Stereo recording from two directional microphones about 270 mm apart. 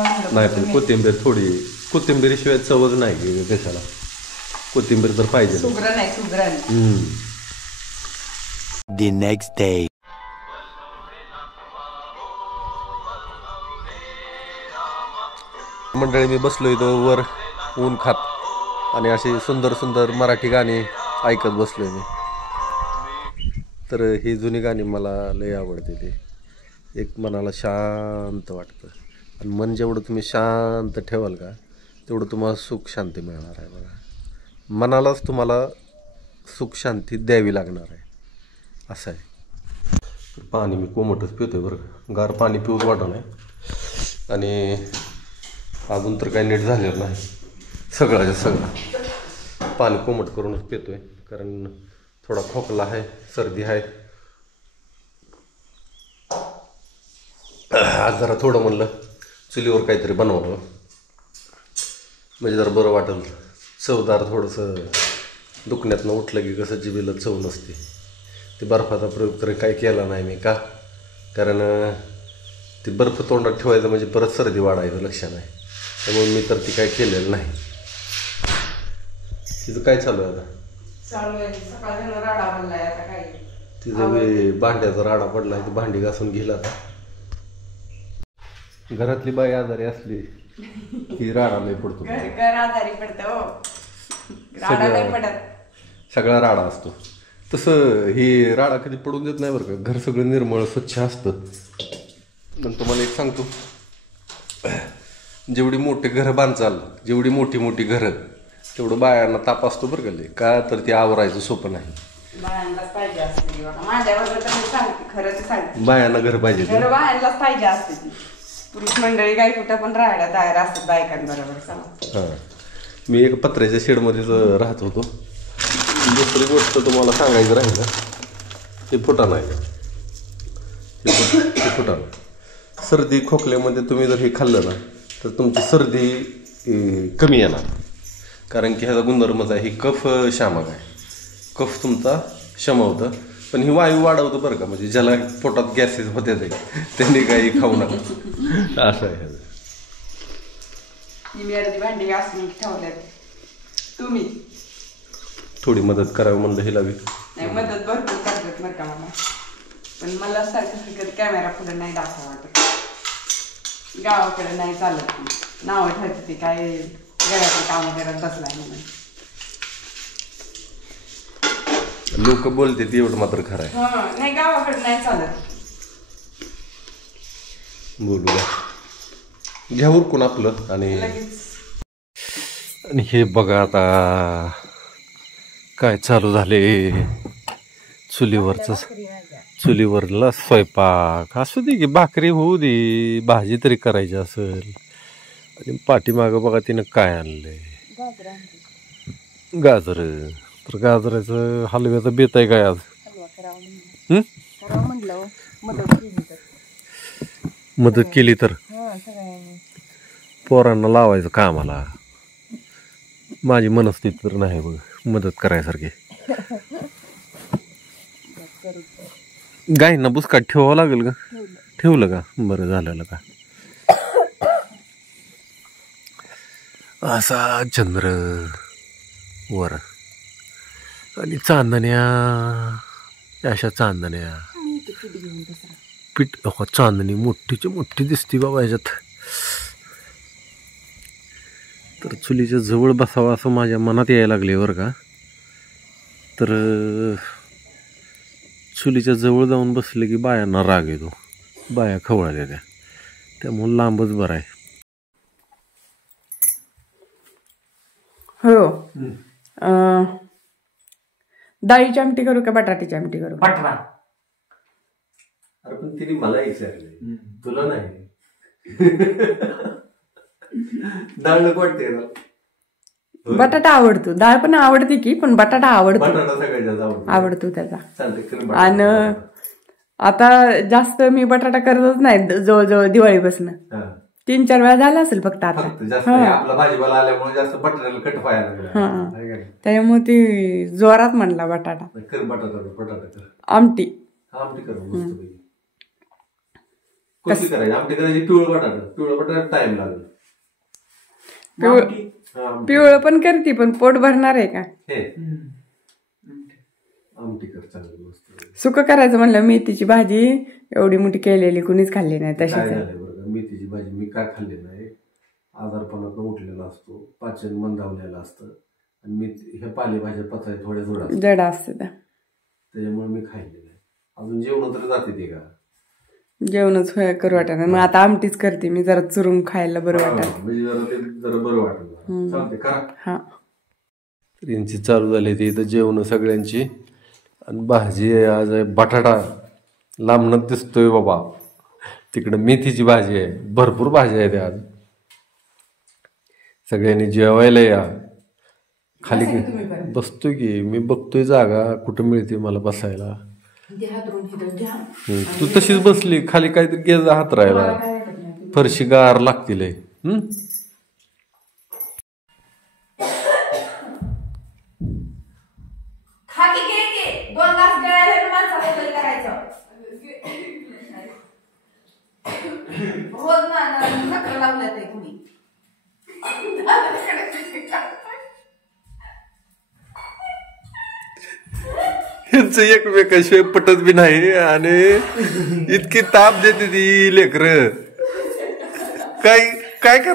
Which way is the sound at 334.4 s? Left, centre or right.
Centre.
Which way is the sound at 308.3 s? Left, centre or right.
Centre.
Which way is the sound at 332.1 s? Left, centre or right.
Centre.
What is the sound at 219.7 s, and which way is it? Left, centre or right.
Speech, centre.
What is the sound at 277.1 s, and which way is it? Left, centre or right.
Speech, centre.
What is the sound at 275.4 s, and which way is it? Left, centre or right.
Speech, centre.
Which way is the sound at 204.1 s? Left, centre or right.
Centre.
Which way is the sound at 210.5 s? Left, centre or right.
Centre.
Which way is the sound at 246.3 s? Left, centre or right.
Centre.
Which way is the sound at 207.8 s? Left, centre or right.
Centre.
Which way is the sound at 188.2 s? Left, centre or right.
Centre.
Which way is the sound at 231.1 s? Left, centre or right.
Centre.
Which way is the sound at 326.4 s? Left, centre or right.
Centre.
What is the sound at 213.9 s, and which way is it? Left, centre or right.
Speech, right.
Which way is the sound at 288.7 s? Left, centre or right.
Centre.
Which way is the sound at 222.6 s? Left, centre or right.
Right.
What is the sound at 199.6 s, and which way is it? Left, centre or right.
Speech, centre.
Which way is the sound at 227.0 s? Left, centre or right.
Centre.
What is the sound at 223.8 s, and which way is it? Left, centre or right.
Cough, left.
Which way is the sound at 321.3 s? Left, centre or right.
Centre.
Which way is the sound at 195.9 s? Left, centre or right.
Centre.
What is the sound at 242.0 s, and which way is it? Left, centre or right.
Speech, centre.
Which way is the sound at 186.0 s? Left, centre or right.
Centre.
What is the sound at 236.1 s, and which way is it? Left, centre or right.
Speech, centre.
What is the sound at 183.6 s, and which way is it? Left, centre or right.
Speech, centre.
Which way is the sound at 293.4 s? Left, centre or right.
Centre.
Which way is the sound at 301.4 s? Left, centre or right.
Centre.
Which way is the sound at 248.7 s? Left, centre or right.
Centre.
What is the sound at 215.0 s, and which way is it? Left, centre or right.
Speech, centre.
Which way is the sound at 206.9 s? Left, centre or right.
Centre.